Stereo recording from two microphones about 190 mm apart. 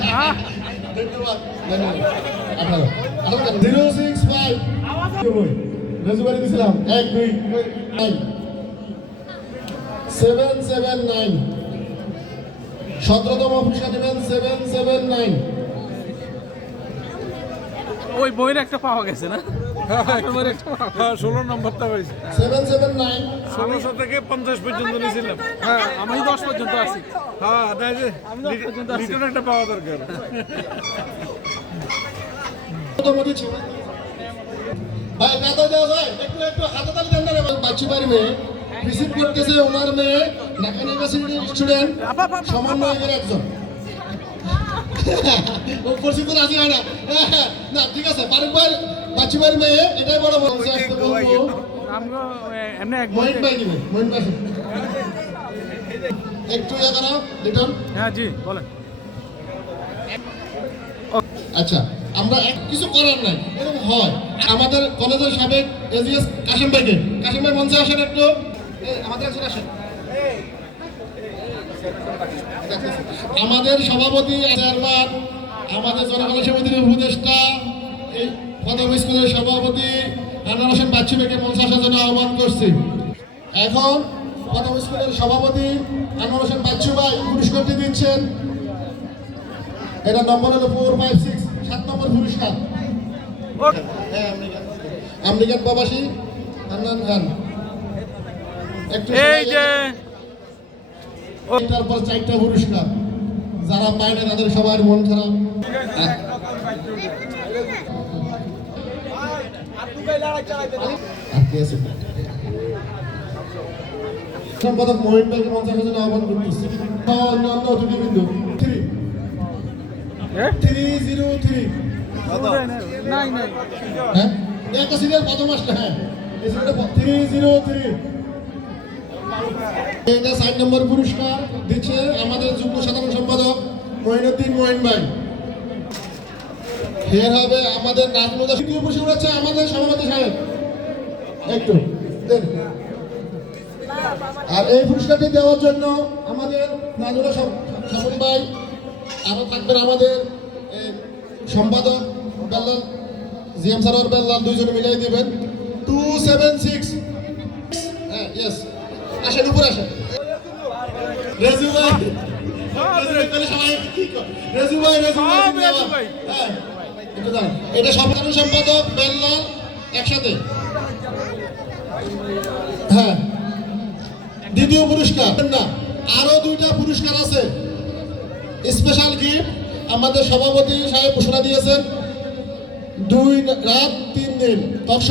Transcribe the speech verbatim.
Zero six five রজুবারি দিছিলাম এক দুই নাইন সেভেন সেভেন নাইন সতেরোতম অফিসা নেবেন সেভেন সেভেন নাইন। ওই বইয়ের একটা পাওয়া গেছে না ষোলো নম্বরটা হয়েছে সেভেন সেভেন নাইন ষোলোশো থেকে পঞ্চাশ পর্যন্ত নিয়েছিলাম। হ্যাঁ আমি দশ পর্যন্ত আছি। হ্যাঁ রিটার্ন একটা পাওয়া দরকার। ভাই কাদা দেওয়া যায় একটু একটু হাতে তালি দেন না বাচ্চি বাড়ি মেয়ে রিসিভ করতেছে ওনার মেয়ে ঢাকা ইউনিভার্সিটির স্টুডেন্ট সমন্বয়কের একজন। ও পরিচিত রাজি হয় না না ঠিক আছে ফারুক ভাই বাচ্চি বাড়ি মেয়ে এটাই বড় বলছে আসতে বলবো আমরা এমনি এক মহিন ভাই দিবেন মহিন ভাই একটু ইয়া করো রিটার্ন। হ্যাঁ জি বলেন। আচ্ছা আমরা কিছু করার নাই এরকম হয় আমাদের কলেজের সাবেক এজিএস কাশিম ভাইকে কাশিম ভাই মঞ্চে আসেন একটু আমাদের একজন আসেন। আমাদের সভাপতি চেয়ারম্যান আমাদের জনকল্যাণ সমিতির উপদেষ্টা এই প্রথম স্কুলের সভাপতি আনোয়ার হোসেন বাচ্চু ভাইকে মঞ্চে আসার জন্য আহ্বান করছি। এখন প্রথম স্কুলের সভাপতি আনোয়ার হোসেন বাচ্চু ভাই পুরস্কারটি দিচ্ছেন। এটা নম্বর হলো ফোর ফাইভ সিক্স সাত নম্বর পুরস্কার। আমেরিকান প্রবাসী হান্নান খান এই যে তারপর চারটা পুরস্কার যারা পায় না তাদের সবার মন খারাপ। সম্পাদক মোহিত ভাইকে মঞ্চে আসার জন্য আহ্বান করতেছি। অন্যান্য অতিথিবৃন্দ থ্রি জিরো থ্রি নাই নাই হ্যাঁ একটা সিরিয়াল প্রথম আসলে হ্যাঁ এই সিরিয়ালটা থ্রি জিরো থ্রি এটা সাত নম্বর পুরস্কার দিচ্ছে আমাদের যুগ্ম সাধারণ সম্পাদক মঈনুদ্দিন মঈন ভাই। ফের হবে আমাদের নাজমুল দ্বিতীয় পুরস্কার হচ্ছে আমাদের সভাপতি সাহেব একটু দেন। আর এই পুরস্কারটি দেওয়ার জন্য আমাদের নাজমুল স্বপন ভাই আরো থাকবেন আমাদের সম্পাদক বেল্লাল জিএম স্যার আর বেল্লাল দুইজনে মিলাই দিবেন টু সেভেন সিক্স। হ্যাঁ ইয়েস আসেন উপরে আসেন রেজু ভাই রেজু ভাই রেজু ভাই হ্যাঁ এটা সাধারণ সম্পাদক বেল্লাল একসাথে। হ্যাঁ দ্বিতীয় পুরস্কার না আরো দুইটা পুরস্কার আছে স্পেশাল গিফট আমাদের সভাপতি সাহেব ঘোষণা দিয়েছেন দুই রাত তিন দিন।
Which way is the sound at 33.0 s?
70° left (ahead or behind).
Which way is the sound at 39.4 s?
70° left (ahead or behind).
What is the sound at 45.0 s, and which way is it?
Speech, 65° left (ahead or behind).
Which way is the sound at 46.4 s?
65° left (ahead or behind).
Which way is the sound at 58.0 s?
20° left (ahead or behind).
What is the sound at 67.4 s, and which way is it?
A woman's voice, 70° left (ahead or behind).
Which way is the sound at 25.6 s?
15° left (ahead or behind).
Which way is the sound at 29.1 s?
45° left (ahead or behind).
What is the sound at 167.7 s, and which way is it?
A man's voice, 65° left (ahead or behind).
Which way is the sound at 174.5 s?
60° left (ahead or behind).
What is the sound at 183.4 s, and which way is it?
A man's voice, 60° left (ahead or behind).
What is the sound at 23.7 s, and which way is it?
A man's voice, 45° left (ahead or behind).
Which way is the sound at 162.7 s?
50° left (ahead or behind).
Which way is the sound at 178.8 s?
60° left (ahead or behind).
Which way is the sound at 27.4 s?
45° left (ahead or behind).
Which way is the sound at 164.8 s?
55° left (ahead or behind).